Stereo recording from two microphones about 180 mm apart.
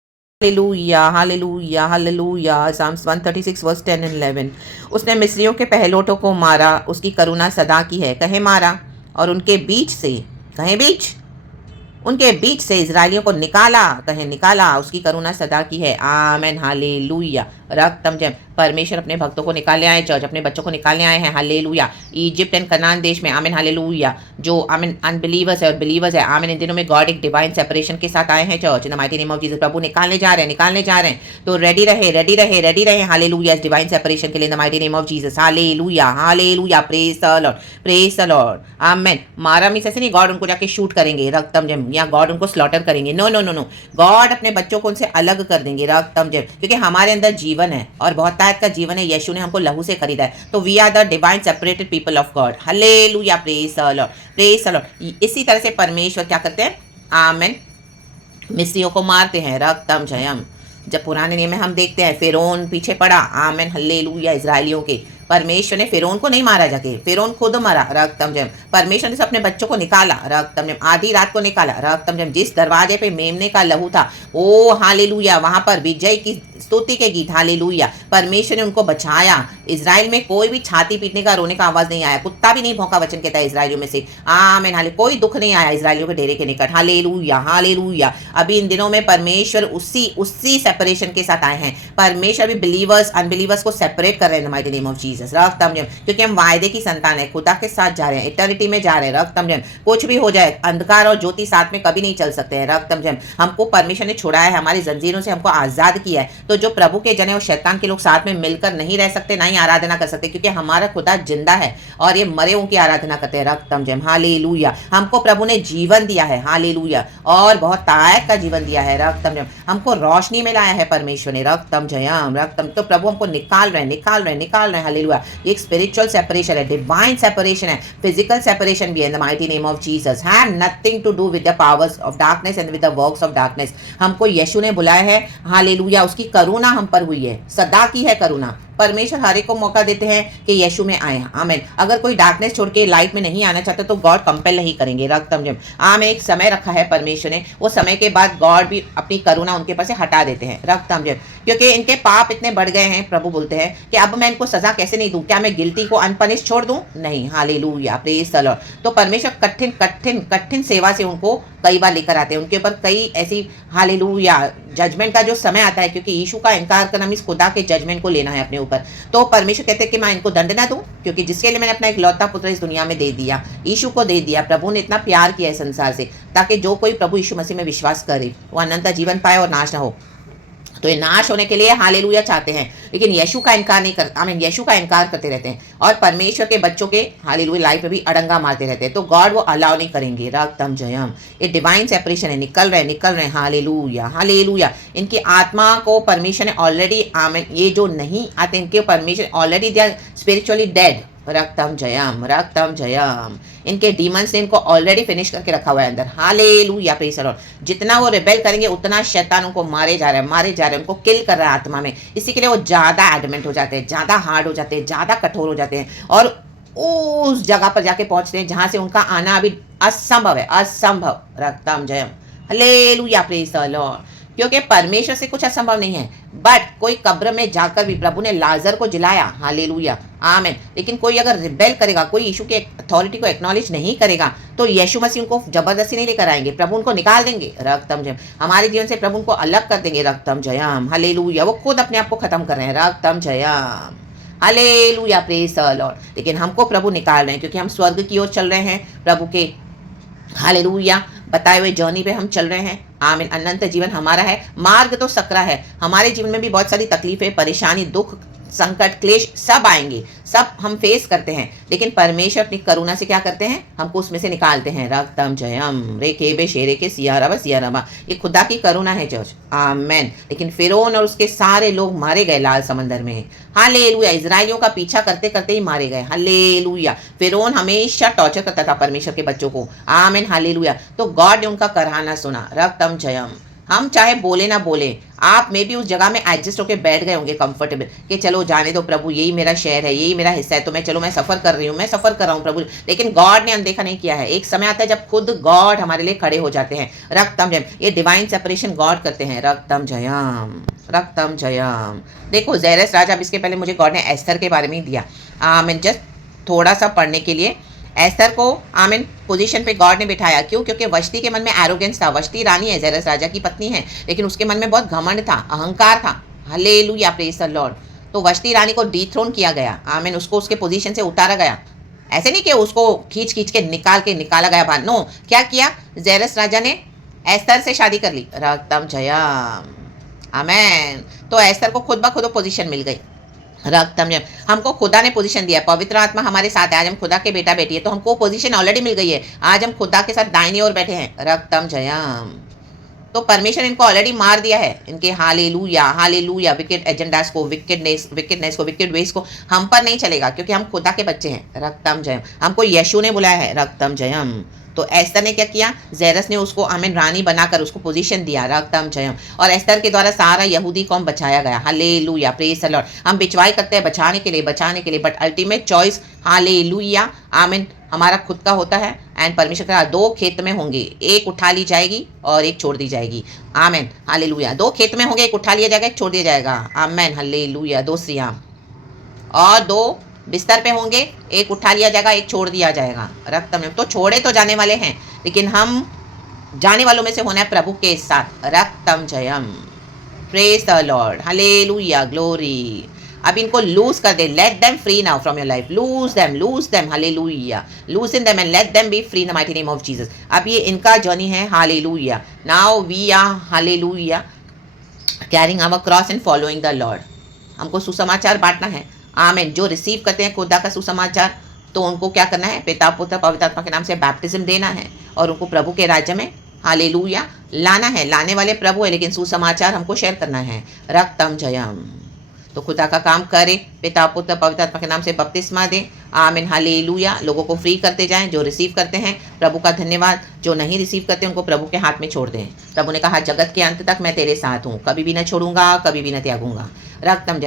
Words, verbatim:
Hallelujah hallelujah hallelujah. Sam's एक सौ छत्तीस वर्स टेन एंड इलेवन। उसने मिस्रियों के पहलोठों को मारा, उसकी करुणा सदा की है। कहे मारा और उनके बीच से, कहे बीच, उनके बीच से इजरायलियों को निकाला, कहे निकाला, उसकी करुणा सदा की है। Amen hallelujah. रक्तम जय। परमेश्वर अपने भक्तों को निकालने आए, चर्च अपने बच्चों को निकालने आए हैं। हालेलुया। इजिप्ट एंड कनान देश में, आमेन हालेलुया, जो आमेन अनबिलीवर्स है और बिलीवर्स है, आमेन, इन दिनों में गॉड एक डिवाइन सेपरेशन के साथ आए हैं church, in the mighty name of Jesus. प्रभु निकालने जा रहे हैं, निकालने जा रहे हैं, तो रेडी रहे, रेडी रहे, रेडी रहे। हालेलुया, इस डिवाइन सेपरेशन के लिए in the mighty name of Jesus. Hallelujah hallelujah. Praise the Lord, praise the Lord. आमेन। मारा मींस ऐसे नहीं गॉड उनको जाके शूट करेंगे रक्तम जय, या गॉड उनको स्लॉटर करेंगे, no no no no. God अपने बच्चों को उनसे अलग कर देंगे रक्तम जय, क्योंकि हमारे अंदर जीवन है और बहुत ताकत का जीवन है। यीशु ने हमको लहू से खरीदा है, तो we are the divine separated people of God. Hallelujah. Praise the Lord, praise the Lord. इसी तरह से परमेश्वर क्या करते हैं, आमेन, मिस्रियों को मारते हैं रक्तम जयम। जब पुराने नियम में हम देखते हैं फिरौन पीछे पड़ा, आमेन हालेलुया, इजराइलियों के। परमेश्वर ने फिरौन को नहीं मारा जाके, फिरौन खुद मरा रक्तम जयम। परमेश्वर ने अपने बच्चों को निकाला रक्तम जयम, आधी रात को निकाला रक्तम जयम। जिस दरवाजे पे मेमने का लहू था, ओ हालेलुया, वहां पर विजय की स्तुति के गीत, हालेलुया। परमेश्वर ने उनको बचाया। इजराइल में कोई भी छाती पीटने का, रोने का आवाज नहीं आया, कुत्ता भी नहीं भौंका, वचन कहता है इजराइलियों में से, आमेन हाले। कोई दुख नहीं आया इजराइलियों के डेरे के निकट, हालेलुया हालेलुया। अभी इन दिनों में परमेश्वर उसी उसी सेपरेशन के साथ आए हैं। परमेश्वर भी बिलीवर्स अनबिलीवर्स को सेपरेट कर रहे हैं in the mighty name of Jesus रक्तम Jayam, क्योंकि हम वायदे की संतान है, खुदा के साथ जा रहे हैं, इटर्निटी में जा रहे हैं रक्तम जयम। कुछ भी हो जाए, अंधकार और ज्योति साथ में कभी नहीं चल सकते हैं रक्तम जयम। हमको परमेश्वर ने छुड़ाया है, हमारी जंजीरों से हमको आजाद किया है। तो जो प्रभु के जने और शैतान के लोग साथ में मिलकर नहीं रह सकते, ना ही आराधना कर सकते, क्योंकि हमारा खुदा जिंदा है और ये मरे हुओं की आराधना करते हैं रक्तम जयम। हालेलुया। हमको प्रभु ने जीवन दिया है, हालेलुया, और बहुत ताकत का जीवन दिया है रक्तम जयम। हमको रोशनी में लाया है परमेश्वर ने रक्तम जयम रक्तम। तो प्रभु हमको निकाल रहे हैं, निकाल रहे हैं, निकाल रहे हैं, हालेलुया। एक स्पिरिचुअल सेपरेशन है, डिवाइन सेपरेशन है, फिजिकल सेपरेशन भी है in the mighty name of Jesus. Have nothing to do with the powers of darkness and with the works of darkness. हमको यीशु ने बुलाया है, हालेलुया, उसकी करुणा हम पर हुई है, सदा की है करुणा। परमेश्वर हर एक को मौका देते हैं कि यीशु में आए, आमेन। अगर कोई डार्कनेस छोड़ के लाइट में नहीं आना चाहता तो गॉड कंपेल नहीं करेंगे रक्तम जयम। आमेन। एक समय रखा है परमेश्वर ने, वो समय के बाद गॉड भी अपनी करुणा उनके पास से हटा देते हैं रक्तम जयम, क्योंकि इनके पाप इतने बढ़ गए हैं। प्रभु बोलते हैं कि अब मैं इनको सजा कैसे नहीं दूं, क्या मैं गिल्टी को अनपनिश छोड़ दूं? नहीं, हालेलुया, प्रेज द लॉर्ड। तो परमेश्वर कठिन कठिन कठिन सेवा से उनको कई बार लेकर आते हैं, उनके ऊपर कई ऐसी, हालेलुया, जजमेंट का जो समय आता है, क्योंकि यीशु का इनकार करना मींस खुदा के जजमेंट को लेना है अपने ऊपर। तो परमेश्वर कहते हैं कि मैं इनको दंड ना दूं, क्योंकि जिसके लिए मैंने अपना एक लौता पुत्र इस दुनिया में दे दिया, यीशु को दे दिया। प्रभु ने इतना प्यार किया है संसार से, ताकि जो कोई प्रभु यीशु मसीह में विश्वास करे वो अनंत जीवन पाए और नाश ना हो। तो ये नाश होने के लिए हालेलुया चाहते हैं, लेकिन यीशु का इनकार नहीं करते, आमीन, यीशु का इनकार करते रहते हैं और परमेश्वर के बच्चों के हालेलुया लाइफ में भी अड़ंगा मारते रहते हैं। तो गॉड वो अलाउ नहीं करेंगे रक्तम जयम। ये डिवाइन सेपरेशन है, निकल रहे निकल रहे हालेलुया हालेलुया। इनकी आत्मा को परमेश्वर ने ऑलरेडी, आमीन, ये जो नहीं आते इनके परमेश्वर already they are spiritually dead रक्तम Jayam रक्तम Jayam. इनके डीमंस ने इनको ऑलरेडी फिनिश करके रखा हुआ है अंदर, हालेलुया, प्रेज द लॉर्ड। जितना वो रिबेल करेंगे उतना शैतान उनको मारे जा रहा है, मारे जा रहे हैं, उनको किल कर रहा है आत्मा में। इसी के लिए वो ज्यादा एडमेंट हो जाते हैं, ज्यादा हार्ड हो जाते हैं, ज्यादा कठोर हो जाते हैं और उस जगह पर जाके पहुंचते हैं जहां से उनका आना अभी असंभव है, असंभव रक्तम Jayam, hallelujah, praise the Lord. क्योंकि परमेश्वर से कुछ असंभव नहीं है। बट कोई कब्र में जाकर भी प्रभु ने लाजर को जिलाया, हालेलुया, आमीन। लेकिन कोई अगर रिबेल करेगा, कोई यीशु के अथॉरिटी को एक्नॉलेज नहीं करेगा, तो यीशु मसीह उनको जबरदस्ती नहीं लेकर आएंगे, प्रभु उनको निकाल देंगे। रक्तम जयम, हमारे जीवन से प्रभु उनको अलग कर देंगे। रक्तम जयम, हालेलुया। वो खुद अपने आप को खत्म कर रहे हैं। रक्तम Jayam, hallelujah, praise the Lord. लेकिन हमको प्रभु निकाल रहे हैं क्योंकि हम स्वर्ग की ओर चल रहे हैं, प्रभु के हालेलुया बताए हुए जर्नी पे हम चल रहे हैं। आमीन। अनंत जीवन हमारा है, मार्ग तो सकरा है। हमारे जीवन में भी बहुत सारी तकलीफें, परेशानी, दुख, संकट, क्लेश सब आएंगे, सब हम फेस करते हैं। लेकिन परमेश्वर अपनी करुणा से क्या करते हैं, हमको उसमें से निकालते हैं। रक्तम जयम, रे के बे शेरे के सियाराबा सियाराबा, ये खुदा की करुणा है चर्च, आमेन। लेकिन फिरौन और उसके सारे लोग मारे गए लाल समंदर में। हालेलुया। इजराइलियों का पीछा करते करते ही मारे गए। हालेलुया। फिरौन हमेशा टॉर्चर करता था परमेश्वर के बच्चों को, आमीन, हालेलुया। तो गॉड ने उनका कराहना सुना। रक्तम जयम। हम चाहे बोले ना बोले, आप में भी उस जगह में एडजस्ट होकर बैठ गए होंगे कंफर्टेबल कि चलो जाने दो प्रभु, यही मेरा शहर है, यही मेरा हिस्सा है, तो मैं चलो मैं सफ़र कर रही हूँ, मैं सफ़र कर रहा हूँ प्रभु। लेकिन गॉड ने अनदेखा नहीं किया है। एक समय आता है जब खुद गॉड हमारे लिए खड़े हो जाते हैं। रक्तम जयम, ये डिवाइन सेपरेशन गॉड करते हैं। रक्तम जयम, रक्तम जयम। देखो ज़ेरेस राजा, अब इसके पहले मुझे गॉड ने एस्थर के बारे में दिया, आमीन, जस्ट थोड़ा सा पढ़ने के लिए। एस्थर को आमीन पोजीशन पे गॉड ने बिठाया। क्यों? क्योंकि वष्टी के मन में एरोगेंस था। वष्टी रानी है, ज़ेरेस राजा की पत्नी है, लेकिन उसके मन में बहुत घमंड था, अहंकार था। Hallelujah, praise the Lord. तो वष्टी रानी को डिथ्रोन किया गया, आमीन, उसको उसके पोजीशन से उतारा गया। ऐसे नहीं कि उसको खींच खींच के निकाल के निकाला गया बाहर, नो। क्या किया? ज़ेरेस राजा ने एस्थर से शादी कर ली। रक्तम जयम, आमीन। तो एस्थर को खुद ब खुद पोजीशन मिल गई। रक्तम जयम। हमको खुदा ने पोजीशन दिया, पवित्र आत्मा हमारे साथ है। आज हम खुदा के बेटा बेटी है, तो हमको पोजीशन ऑलरेडी मिल गई है। आज हम खुदा के साथ दाहिनी ओर बैठे हैं। रक्तम जयम। तो परमेश्वर इनको ऑलरेडी मार दिया है, इनके हालेलुया, हालेलुया, विकेट एजेंडास को, विकेटनेस विकेटनेस को, विकेट वेज को हम पर नहीं चलेगा, क्योंकि हम खुदा के बच्चे हैं। रक्तम जयम। हमको यीशु ने बुलाया है। रक्तम जयम। तो एस्थर ने क्या किया? ज़ेरेस ने उसको आमीन रानी बनाकर उसको पोजीशन दिया। रक्तम जयम। और एस्थर के द्वारा सारा यहूदी कौम बचाया गया। Hallelujah, praise the Lord. हम बिचवाई करते हैं बचाने के लिए, बचाने के लिए, बट अल्टीमेट चॉइस हालेलुया आमीन हमारा खुद का होता है। एंड परमेश्वर का दो खेत में होंगे, एक उठा ली जाएगी और एक छोड़ दी जाएगी। आमीन, हालेलुया। दो खेत में होंगे, एक उठा लिया जाएगा, एक छोड़ दिया जाएगा। आमीन, हालेलुया। दो सियाम और दो बिस्तर पे होंगे, एक उठा लिया जाएगा, एक छोड़ दिया जाएगा। रक्तम जयम। तो छोड़े तो जाने वाले हैं, लेकिन हम जाने वालों में से होना है प्रभु के साथ। रक्तम Jayam, praise the Lord, hallelujah, glory. अब इनको लूज कर दे, let them free now from your life, loose them, loose them, hallelujah, lose in them and let them be free in the mighty name of Jesus. अब ये इनका journey है, hallelujah. Now we are hallelujah carrying our cross and following the Lord. हमको सुसमाचार बांटना है, आमीन। जो रिसीव करते हैं खुदा का सुसमाचार, तो उनको क्या करना है? पिता पुत्र पवित्र आत्मा के नाम से बैप्टिज्म देना है और उनको प्रभु के राज्य में हालेलुया लाना है। लाने वाले प्रभु है, लेकिन सुसमाचार हमको शेयर करना है। रक्तम जयम। तो खुदा का काम करे, पिता पुत्र पवित्र आत्मा के नाम से बपतिस्मा दें, आमीन, हालेलुया। लोगों को फ्री करते जाएं। जो रिसीव करते हैं प्रभु का धन्यवाद, जो नहीं रिसीव करते उनको प्रभु के हाथ में छोड़ दें। प्रभु ने कहा जगत के अंत तक मैं तेरे साथ हूँ, कभी भी न छोड़ूंगा, कभी भी न त्यागूंगा। रक्तम जयम।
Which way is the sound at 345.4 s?
5° right (ahead or behind).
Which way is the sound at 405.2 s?
10° right (ahead or behind).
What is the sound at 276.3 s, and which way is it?
Speech, 15° right (ahead or behind).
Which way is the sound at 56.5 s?
15° right (ahead or behind).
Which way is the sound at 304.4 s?
60° right (ahead or behind).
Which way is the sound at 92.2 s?
15° right (ahead or behind).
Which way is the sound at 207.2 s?
10° right (ahead or behind).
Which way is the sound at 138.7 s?
20° right (ahead or behind).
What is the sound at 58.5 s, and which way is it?
A woman's voice, 15° right (ahead or behind).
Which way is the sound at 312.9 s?
5° right (ahead or behind).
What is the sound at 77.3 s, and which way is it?
Speech, 15° right (ahead or behind).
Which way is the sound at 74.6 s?
15° right (ahead or behind).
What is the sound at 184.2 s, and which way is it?
A woman's voice, 10° right (ahead or behind).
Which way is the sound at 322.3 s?
Centre (ahead or behind).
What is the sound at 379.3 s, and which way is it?
A woman's voice, 5° right (ahead or behind).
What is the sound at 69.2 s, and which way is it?
Speech, 15° right (ahead or behind).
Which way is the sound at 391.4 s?
5° right (ahead or behind).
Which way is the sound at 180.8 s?
10° right (ahead or behind).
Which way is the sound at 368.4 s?
5° right (ahead or behind).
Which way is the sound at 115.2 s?
15° right (ahead or behind).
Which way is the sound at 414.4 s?
10° right (ahead or behind).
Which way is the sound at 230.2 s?
10° right (ahead or behind).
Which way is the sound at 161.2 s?
10° right (ahead or behind).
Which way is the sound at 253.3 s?
10° right (ahead or behind).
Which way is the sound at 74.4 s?
35° right (ahead or behind).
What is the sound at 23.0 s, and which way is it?
Speech, 5° right (ahead or behind).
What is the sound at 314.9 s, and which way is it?
A woman's voice, centre (ahead or behind).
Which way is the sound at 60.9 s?
15° right (ahead or behind).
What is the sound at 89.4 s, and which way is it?
Speech, 20° right (ahead or behind).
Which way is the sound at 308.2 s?
5° right (ahead or behind).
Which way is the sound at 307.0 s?
65° right (ahead or behind).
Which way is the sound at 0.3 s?
10° right (ahead or behind).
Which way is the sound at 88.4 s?
15° left (ahead or behind).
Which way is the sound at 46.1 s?
20° right (ahead or behind).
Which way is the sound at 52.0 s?
10° right (ahead or behind).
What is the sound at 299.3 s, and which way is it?
A woman's voice, 10° right (ahead or behind).